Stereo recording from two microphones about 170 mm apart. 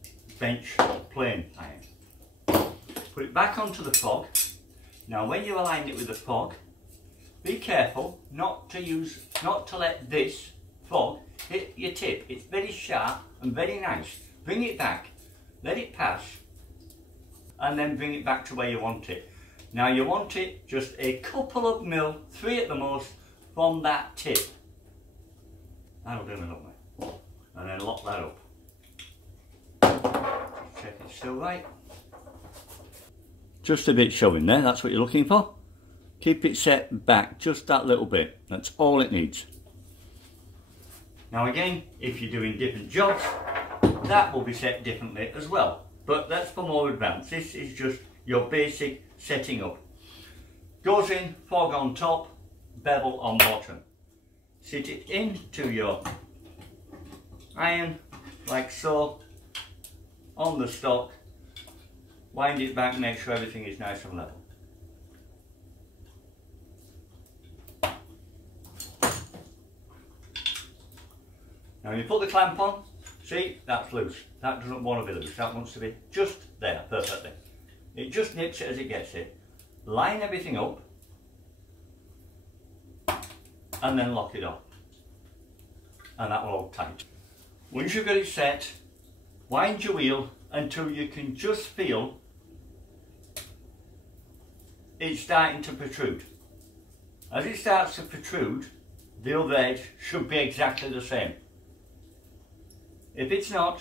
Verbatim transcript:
bench plane iron. Put it back onto the fog. Now when you align it with the fog, be careful not to use, not to let this fog hit your tip. It's very sharp and very nice. Bring it back, let it pass, and then bring it back to where you want it. Now you want it just a couple of mil, three at the most, from that tip. That'll do me, lovely. And then lock that up. Just check it's still right. Just a bit showing there, that's what you're looking for. Keep it set back just that little bit. That's all it needs. Now again, if you're doing different jobs, that will be set differently as well. But that's for more advanced. This is just your basic setting up. Goes in, fog on top, bevel on bottom. Sit it into your iron, like so, on the stock. Wind it back, make sure everything is nice and level. Now you put the clamp on, see, that's loose. That doesn't want to be loose, that wants to be just there, perfectly. It just nips it as it gets it. Line everything up, and then lock it off. And that will hold tight. Once you've got it set, wind your wheel until you can just feel it's starting to protrude. As it starts to protrude, the other edge should be exactly the same. If it's not,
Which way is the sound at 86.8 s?
Centre (ahead or behind).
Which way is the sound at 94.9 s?
Centre (ahead or behind).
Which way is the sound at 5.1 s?
5° left (ahead or behind).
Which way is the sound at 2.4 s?
5° right (ahead or behind).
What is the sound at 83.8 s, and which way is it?
Speech, 5° right (ahead or behind).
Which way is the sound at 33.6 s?
30° left (ahead or behind).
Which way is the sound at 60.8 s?
Centre (ahead or behind).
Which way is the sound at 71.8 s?
Centre (ahead or behind).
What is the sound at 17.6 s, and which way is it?
Speech, centre (ahead or behind).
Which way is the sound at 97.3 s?
Centre (ahead or behind).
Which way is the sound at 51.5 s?
5° right (ahead or behind).